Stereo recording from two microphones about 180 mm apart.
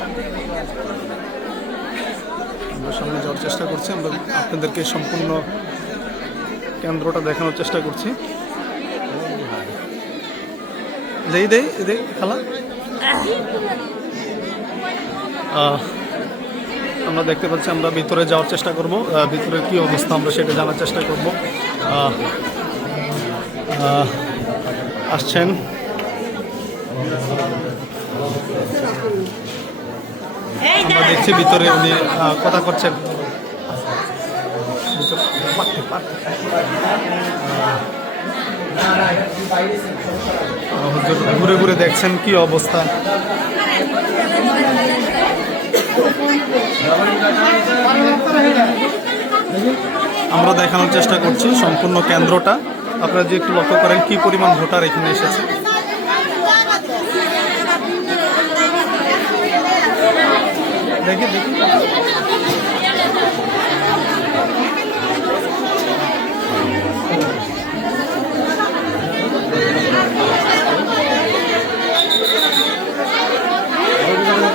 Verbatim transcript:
আমরা সামনে যাওয়ার চেষ্টা করছি, আমরা আপনাদেরকে সম্পূর্ণ কেন্দ্রটা দেখানোর চেষ্টা করছি। দেই দেই দেই খালা, আমরা দেখতে পাচ্ছি, আমরা ভিতরে যাওয়ার চেষ্টা করব, ভিতরে কি অবস্থা আমরা সেটা জানার চেষ্টা করব। আসছেন আমরা দেখছি ভিতরে উনি কথা করছেন। ঘুরে ঘুরে দেখছেন কি অবস্থা। আমরা দেখানোর চেষ্টা করছি সম্পূর্ণ কেন্দ্রটা। আপনারা যে একটু লক্ষ্য করেন কি পরিমাণ ভোটার এখানে এসেছে। দেখি দেখি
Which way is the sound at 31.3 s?
Centre (ahead or behind).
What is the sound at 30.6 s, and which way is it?
Speech, 40° right (ahead or behind).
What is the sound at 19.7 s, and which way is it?
Speech, centre (ahead or behind).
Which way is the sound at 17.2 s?
Centre (ahead or behind).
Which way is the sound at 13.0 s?
15° right (ahead or behind).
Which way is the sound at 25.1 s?
Centre (ahead or behind).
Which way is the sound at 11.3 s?
Centre (ahead or behind).